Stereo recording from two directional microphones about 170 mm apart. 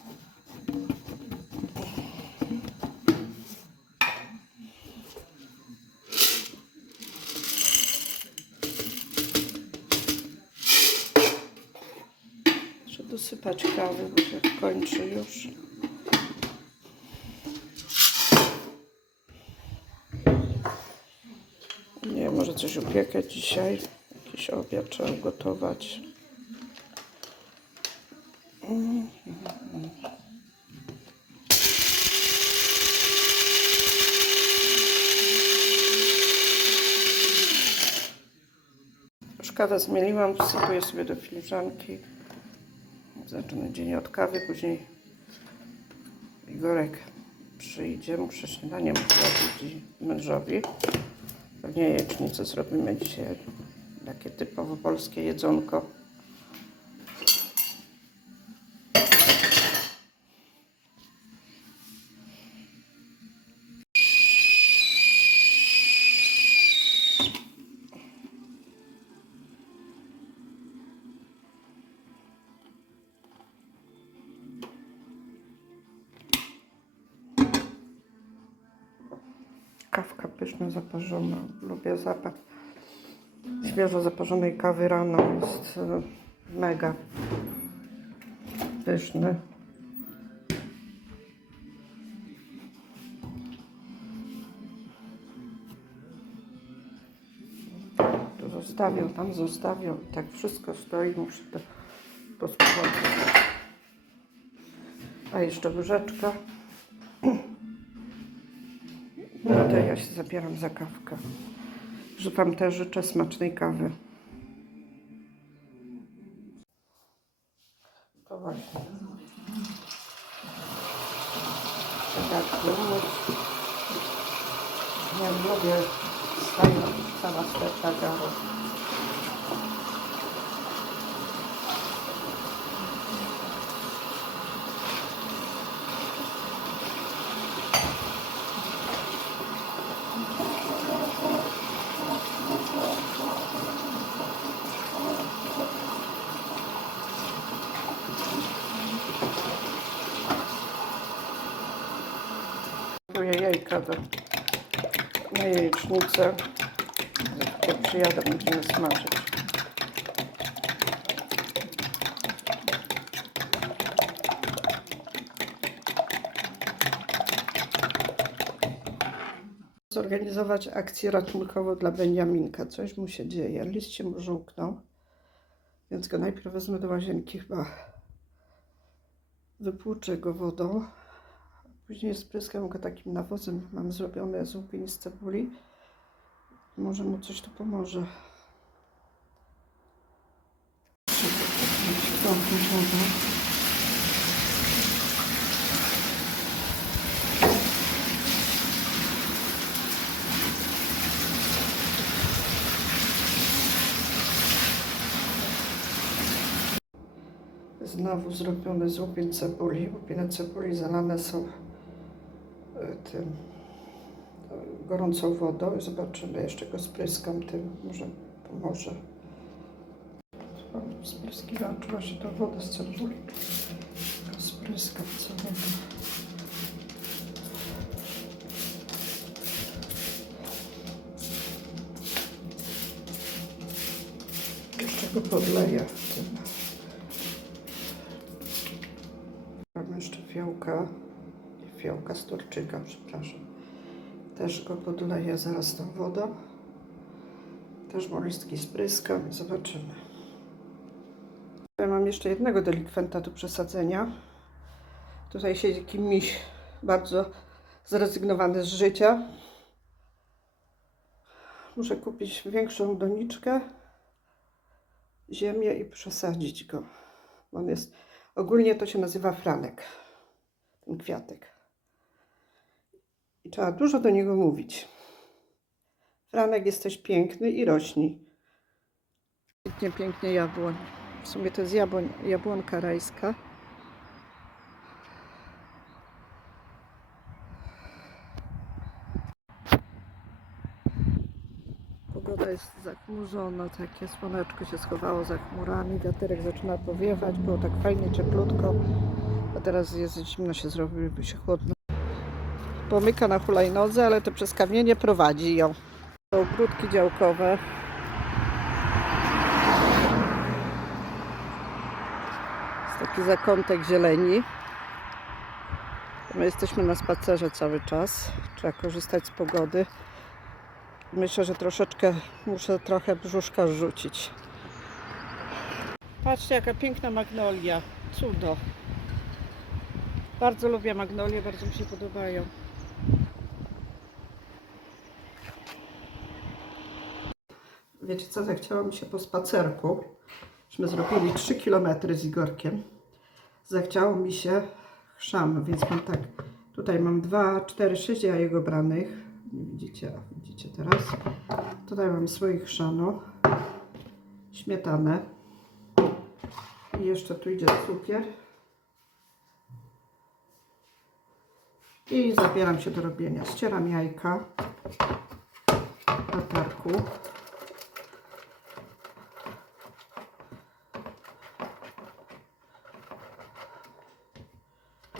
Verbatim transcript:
Muszę dosypać kawy, bo się kończy już. Nie, może coś upiekać dzisiaj. Jakiś obiad trzeba gotować. Już kawę zmieliłam, wsypuję sobie do filiżanki. Zaczynamy dzień od kawy, później Igorek przyjdzie, muszę śniadanie zrobić mężowi. Pewnie jajecznicę zrobimy dzisiaj, takie typowo polskie jedzonko. Kawka pyszna, zaparzona. Lubię zapach świeżo zaparzonej kawy rano. Jest mega pyszny. Tu zostawię, tam zostawię. Tak wszystko stoi, muszę to posprzątać. A jeszcze łyżeczka. No to ja się zabieram za kawkę. Że Wam też życzę smacznej kawy. To właśnie. Tak, hummus. Ja lubię fajna cała sterta garu. Jajka do, na jajecznicę. Jak przyjadę, będziemy smażyć. Zorganizować akcję ratunkową dla Beniaminka. Coś mu się dzieje. Liście mu żółknął. Więc go najpierw wezmę do łazienki chyba. Wypłuczę go wodą. Później spryskam go takim nawozem. Mam zrobione z łuku i z cebuli. Może mu coś to pomoże. Olmuş oldu. Znowu zrobione z łupin cebuli. Łupiny cebuli zalane są tym gorącą wodą i zobaczymy, jeszcze go spryskam tym, może pomoże. Spryskiwacz właśnie tą wodę z cebuli. Go spryskam całego. Jeszcze go podleję tym. Mam jeszcze fiołka, fiołka z turczyka, przepraszam. Też go podleję zaraz tą wodą. Też mu listki spryskam i zobaczymy. Ja mam jeszcze jednego delikwenta do przesadzenia. Tutaj siedzi taki miś bardzo zrezygnowany z życia. Muszę kupić większą doniczkę, ziemię i przesadzić go. On jest, ogólnie to się nazywa franek, ten kwiatek. I trzeba dużo do niego mówić. Franek, jesteś piękny i rośnij. Pięknie, pięknie jabłoń. W sumie to jest jabłoń, jabłonka rajska. Pogoda jest zachmurzona, takie słoneczko się schowało za chmurami, wiaterek zaczyna powiewać, było tak fajnie, cieplutko, a teraz jest zimno się zrobi, by się chłodno. Pomyka na hulajnodze, ale to przez kamienie prowadzi ją. To ogródki działkowe. Taki zakątek zieleni. My jesteśmy na spacerze cały czas. Trzeba korzystać z pogody. Myślę, że troszeczkę muszę trochę brzuszka rzucić. Patrzcie, jaka piękna magnolia. Cudo. Bardzo lubię magnolie, bardzo mi się podobają. Wiecie co, zachciało mi się po spacerku. Myśmy zrobili trzy kilometry z Igorkiem. Zachciało mi się chrzan, więc mam tak, tutaj mam dwa, cztery, sześć jajek obranych. Nie widzicie, a widzicie teraz. Tutaj mam swoich chrzanu, śmietanę i jeszcze tu idzie cukier. I zabieram się do robienia. Ścieram jajka na tarku.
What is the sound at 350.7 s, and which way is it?
Speech, 5° left (ahead or behind).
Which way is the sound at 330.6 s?
5° right (ahead or behind).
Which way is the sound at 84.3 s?
15° left (ahead or behind).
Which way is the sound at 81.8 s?
15° left (ahead or behind).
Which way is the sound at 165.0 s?
35° left (ahead or behind).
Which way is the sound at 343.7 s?
5° left (ahead or behind).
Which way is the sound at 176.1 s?
15° right (ahead or behind).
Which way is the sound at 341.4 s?
Centre (ahead or behind).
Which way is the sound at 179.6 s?
5° right (ahead or behind).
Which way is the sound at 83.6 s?
25° left (ahead or behind).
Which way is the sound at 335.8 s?
40° left (ahead or behind).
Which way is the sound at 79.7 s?
15° left (ahead or behind).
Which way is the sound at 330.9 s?
20° left (ahead or behind).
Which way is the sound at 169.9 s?
10° right (ahead or behind).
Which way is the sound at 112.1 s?
5° right (ahead or behind).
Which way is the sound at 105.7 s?
Centre (ahead or behind).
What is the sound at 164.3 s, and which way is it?
Water, 90° left.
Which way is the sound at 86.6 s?
10° left (ahead or behind).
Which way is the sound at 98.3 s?
25° left (ahead or behind).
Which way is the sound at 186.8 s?
5° right (ahead or behind).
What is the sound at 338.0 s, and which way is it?
Speech, 15° left (ahead or behind).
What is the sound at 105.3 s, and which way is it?
A woman's voice, 20° left (ahead or behind).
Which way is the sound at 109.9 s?
5° right (ahead or behind).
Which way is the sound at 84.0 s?
25° left (ahead or behind).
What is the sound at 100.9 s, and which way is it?
Speech, 15° left (ahead or behind).